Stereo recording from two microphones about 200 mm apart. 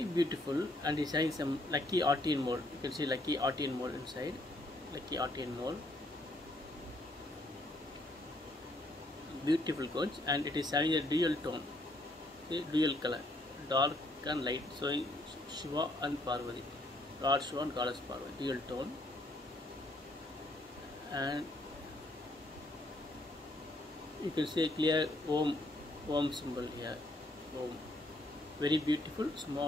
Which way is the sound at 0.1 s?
20° right (ahead or behind).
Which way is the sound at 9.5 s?
20° right (ahead or behind).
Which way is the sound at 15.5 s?
20° right (ahead or behind).